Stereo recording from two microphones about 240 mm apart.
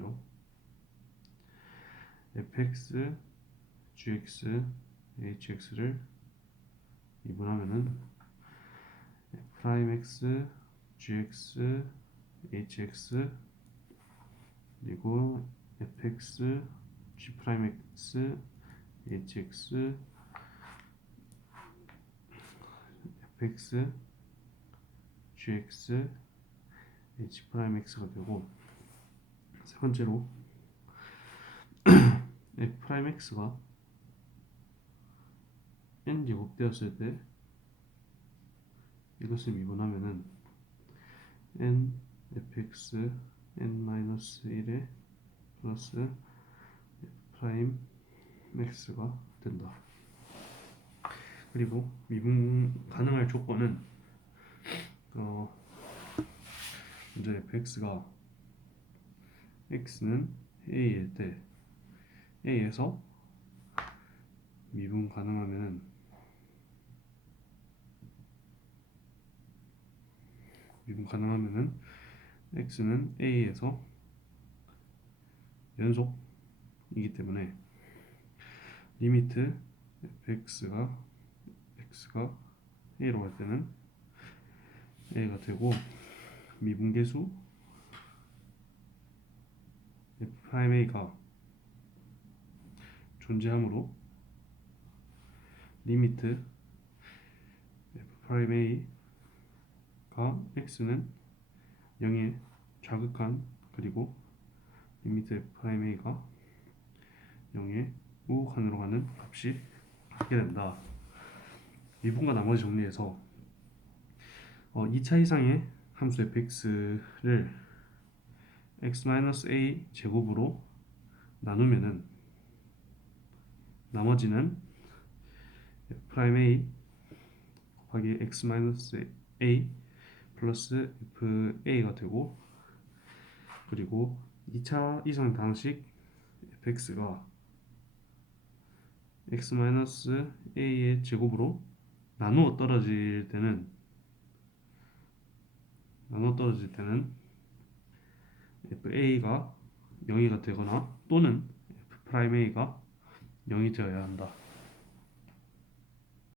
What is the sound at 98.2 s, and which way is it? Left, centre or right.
Speech, left.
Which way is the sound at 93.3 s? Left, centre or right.
Left.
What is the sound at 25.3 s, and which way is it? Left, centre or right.
Speech, left.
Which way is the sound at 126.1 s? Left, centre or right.
Left.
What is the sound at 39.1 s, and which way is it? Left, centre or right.
Speech, left.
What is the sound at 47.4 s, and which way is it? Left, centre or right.
Speech, left.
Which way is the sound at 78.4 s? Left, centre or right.
Left.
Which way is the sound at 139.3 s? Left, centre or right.
Left.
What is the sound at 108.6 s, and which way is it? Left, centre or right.
Speech, left.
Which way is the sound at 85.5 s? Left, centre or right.
Left.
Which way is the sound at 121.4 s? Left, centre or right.
Left.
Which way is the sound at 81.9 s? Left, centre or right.
Left.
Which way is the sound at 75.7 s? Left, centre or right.
Left.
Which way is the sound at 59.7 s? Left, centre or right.
Left.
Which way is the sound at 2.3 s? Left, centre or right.
Left.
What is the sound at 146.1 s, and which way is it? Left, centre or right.
Speech, left.